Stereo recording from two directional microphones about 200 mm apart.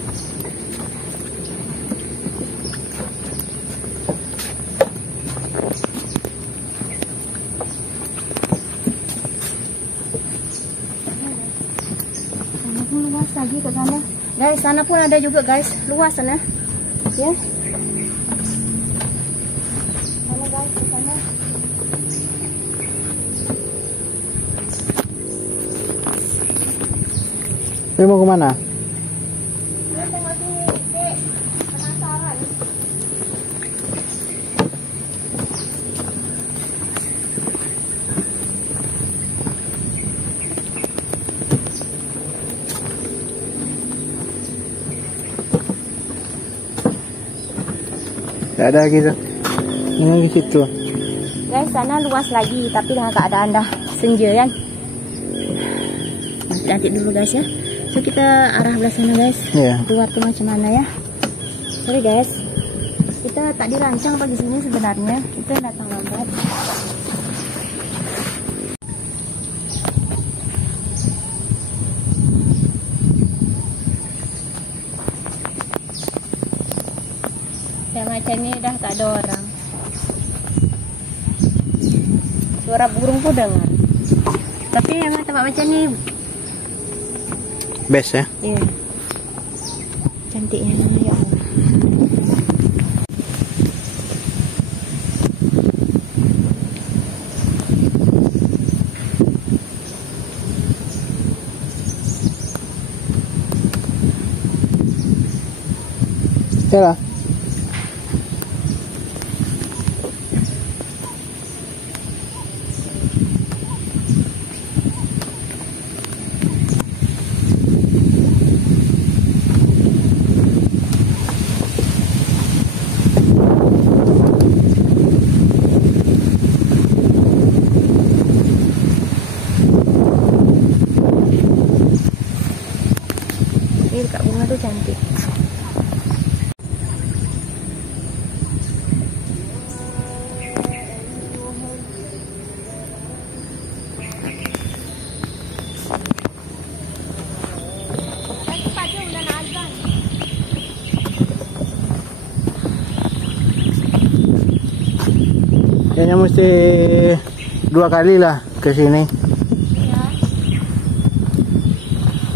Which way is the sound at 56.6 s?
60° left (ahead or behind).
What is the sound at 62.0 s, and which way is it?
Speech, 35° left (ahead or behind).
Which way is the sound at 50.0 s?
25° left (ahead or behind).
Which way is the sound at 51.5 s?
5° left (ahead or behind).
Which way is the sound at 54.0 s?
35° left (ahead or behind).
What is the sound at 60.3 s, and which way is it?
Speech, 60° left (ahead or behind).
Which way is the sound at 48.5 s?
15° left (ahead or behind).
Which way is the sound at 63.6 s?
50° left (ahead or behind).